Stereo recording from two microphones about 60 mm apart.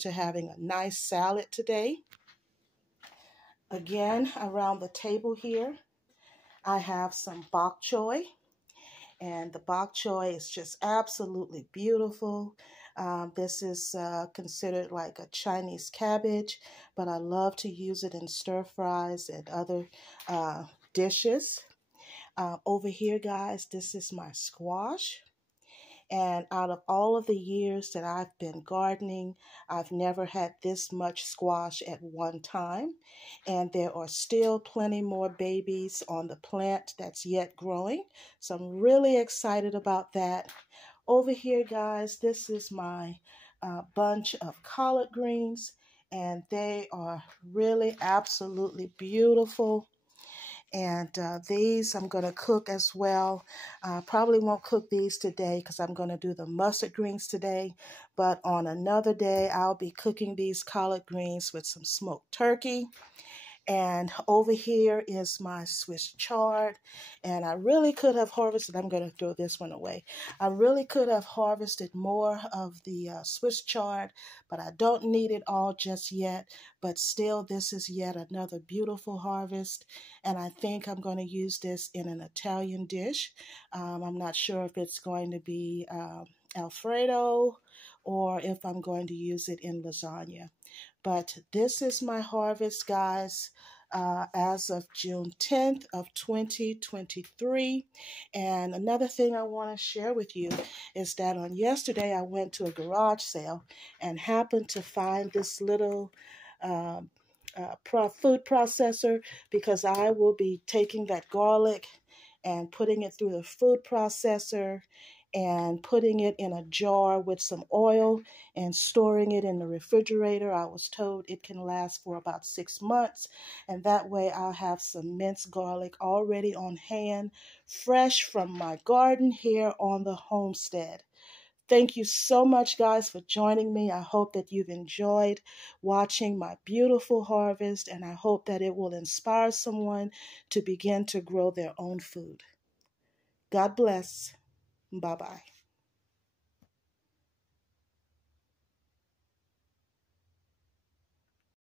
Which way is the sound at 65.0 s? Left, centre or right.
Left.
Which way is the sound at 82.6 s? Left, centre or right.
Centre.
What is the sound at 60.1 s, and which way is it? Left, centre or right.
Speech, left.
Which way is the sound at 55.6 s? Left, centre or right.
Left.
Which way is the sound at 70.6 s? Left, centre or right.
Left.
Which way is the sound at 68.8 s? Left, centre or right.
Left.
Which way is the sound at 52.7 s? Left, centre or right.
Left.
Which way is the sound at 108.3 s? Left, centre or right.
Right.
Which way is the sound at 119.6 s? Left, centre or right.
Right.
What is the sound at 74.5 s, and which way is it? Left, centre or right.
Speech, left.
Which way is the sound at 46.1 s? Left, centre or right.
Centre.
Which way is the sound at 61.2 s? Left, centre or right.
Centre.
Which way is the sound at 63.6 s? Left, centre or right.
Left.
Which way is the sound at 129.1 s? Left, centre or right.
Right.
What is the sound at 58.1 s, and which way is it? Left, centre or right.
Speech, left.